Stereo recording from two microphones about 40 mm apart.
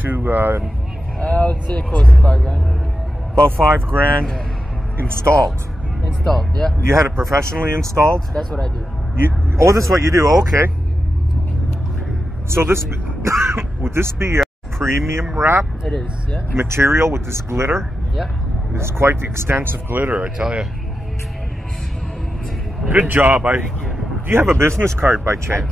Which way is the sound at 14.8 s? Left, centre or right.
Right.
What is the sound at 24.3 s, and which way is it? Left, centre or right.
Speech, right.